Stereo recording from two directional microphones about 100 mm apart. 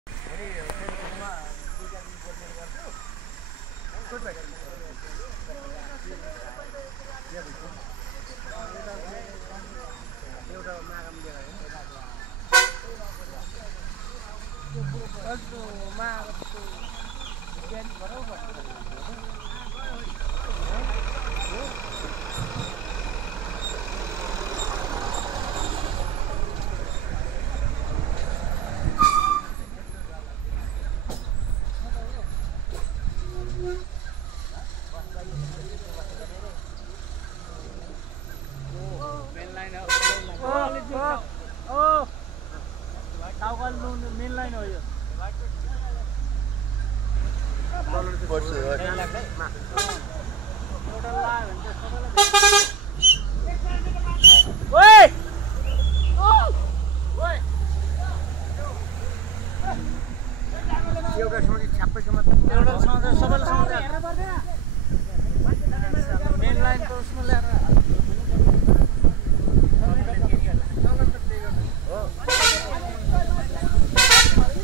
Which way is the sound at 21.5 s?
15° left (ahead or behind).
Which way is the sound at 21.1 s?
25° left (ahead or behind).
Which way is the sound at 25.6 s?
65° right (ahead or behind).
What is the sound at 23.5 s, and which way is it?
Vehicle, 20° right (ahead or behind).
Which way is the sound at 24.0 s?
30° right (ahead or behind).